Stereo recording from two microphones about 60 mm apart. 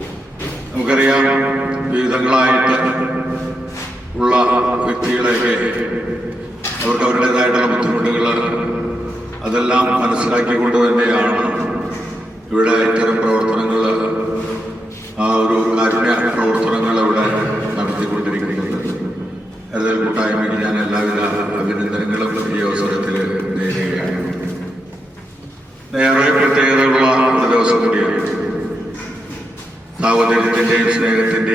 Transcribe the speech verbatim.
നമുക്കറിയാം, വിവിധങ്ങളായിട്ട് ഉള്ള വ്യക്തികളെയൊക്കെ അവർക്ക് അവരുടേതായിട്ടുള്ള ബുദ്ധിമുട്ടുകൾ അതെല്ലാം മനസ്സിലാക്കിക്കൊണ്ട് തന്നെയാണ് ഇവിടെ ഇത്തരം പ്രവർത്തനങ്ങൾ, ആ ഒരു കാരുണ്യ പ്രവർത്തനങ്ങൾ ഇവിടെ നടത്തിക്കൊണ്ടിരിക്കുന്നത്. കരുതൽ കൂട്ടായ്മയ്ക്ക് ഞാൻ എല്ലാവിധ അഭിനന്ദനങ്ങളും ഈ അവസരത്തിൽ നേരുകയാണ്. ഏറെ പ്രത്യേകതയുള്ള ഒരു ദിവസം കൂടിയാണ്. സാഹോദര്യത്തിൻ്റെയും സ്നേഹത്തിൻ്റെയും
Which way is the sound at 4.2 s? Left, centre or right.
Centre.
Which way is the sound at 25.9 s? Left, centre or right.
Centre.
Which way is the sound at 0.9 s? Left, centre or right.
Centre.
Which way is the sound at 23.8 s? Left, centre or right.
Centre.